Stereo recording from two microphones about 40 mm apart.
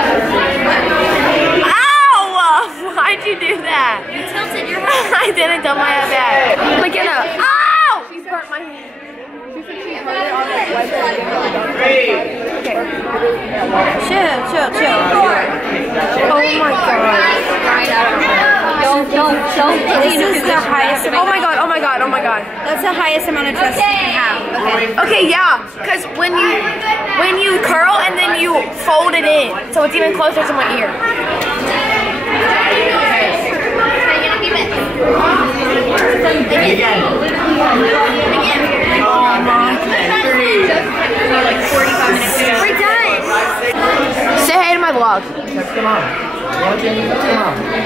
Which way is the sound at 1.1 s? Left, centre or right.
Centre.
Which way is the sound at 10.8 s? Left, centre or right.
Right.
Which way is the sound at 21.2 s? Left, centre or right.
Centre.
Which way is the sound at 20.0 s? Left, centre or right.
Centre.